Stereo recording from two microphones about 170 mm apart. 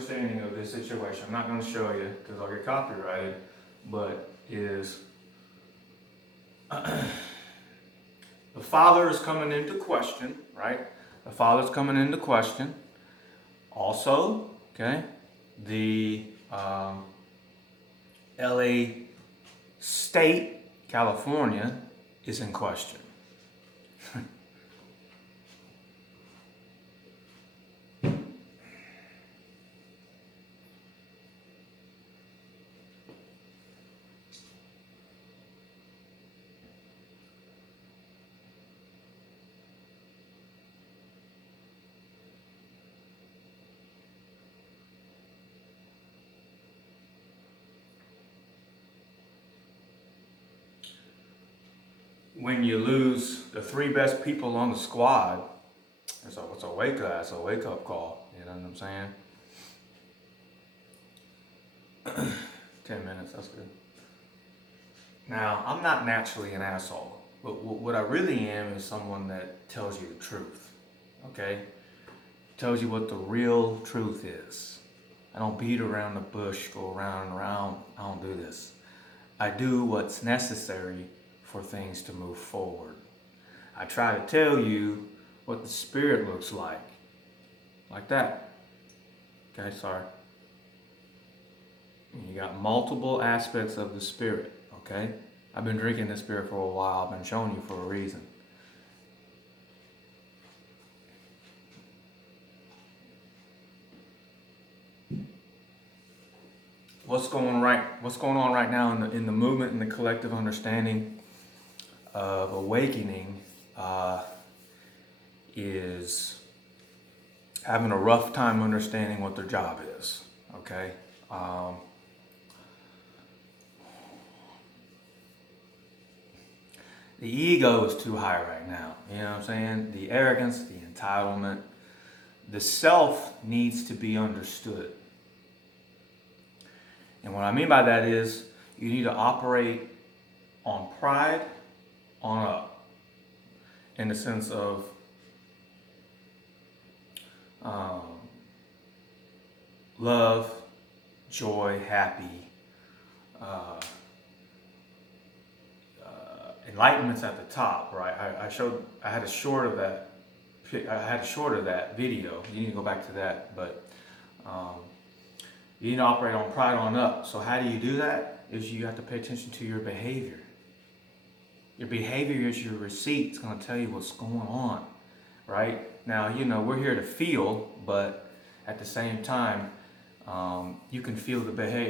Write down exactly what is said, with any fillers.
understanding of this situation, I'm not going to show you because I'll get copyrighted, but is the father is coming into question, right? The father's coming into question. Also, okay, the um, L A state, California, is in question. When you lose the three best people on the squad, it's a, it's a wake up, it's a wake up call. You know what I'm saying? Ten minutes, that's good. Now, I'm not naturally an asshole, but what I really am is someone that tells you the truth. Okay, tells you what the real truth is. I don't beat around the bush, go around and around. I don't do this. I do what's necessary for things to move forward. I try to tell you what the spirit looks like. Like that. Okay, sorry. You got multiple aspects of the spirit, okay? I've been drinking this spirit for a while. I've been showing you for a reason. What's going right? What's going on right now in the in the movement and the collective understanding of awakening uh, is having a rough time understanding what their job is, okay? Um, the ego is too high right now, you know what I'm saying? The arrogance, the entitlement, the self needs to be understood. And what I mean by that is you need to operate on pride on up, in the sense of um, love, joy, happy, uh, uh, enlightenment's at the top, right? I, I showed, I had a short of that, I had a short of that video. You need to go back to that, but um, you need to operate on pride on up. So how do you do that? Is you have to pay attention to your behavior. Your behavior is your receipt. It's going to tell you what's going on, right? Now, you know, we're here to feel, but at the same time, um, you can feel the behavior.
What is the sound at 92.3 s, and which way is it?
Speech, 30° left (ahead or behind).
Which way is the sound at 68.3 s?
Centre (ahead or behind).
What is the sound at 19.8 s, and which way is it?
Speech, 15° left (ahead or behind).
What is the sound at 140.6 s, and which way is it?
Speech, 20° left (ahead or behind).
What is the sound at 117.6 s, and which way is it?
Speech, 10° left (ahead or behind).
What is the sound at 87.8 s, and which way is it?
Speech, 30° left (ahead or behind).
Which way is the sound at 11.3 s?
10° left (ahead or behind).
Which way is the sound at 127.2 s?
10° left (ahead or behind).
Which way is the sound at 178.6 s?
25° left (ahead or behind).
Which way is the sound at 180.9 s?
5° left (ahead or behind).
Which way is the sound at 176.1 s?
10° left (ahead or behind).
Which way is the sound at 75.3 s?
5° left (ahead or behind).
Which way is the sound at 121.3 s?
Centre (ahead or behind).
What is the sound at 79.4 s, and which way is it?
Speech, 10° left (ahead or behind).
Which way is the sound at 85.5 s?
20° left (ahead or behind).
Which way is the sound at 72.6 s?
5° left (ahead or behind).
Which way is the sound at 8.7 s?
5° right (ahead or behind).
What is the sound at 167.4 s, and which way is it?
A man's voice, 20° left (ahead or behind).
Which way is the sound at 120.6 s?
5° right (ahead or behind).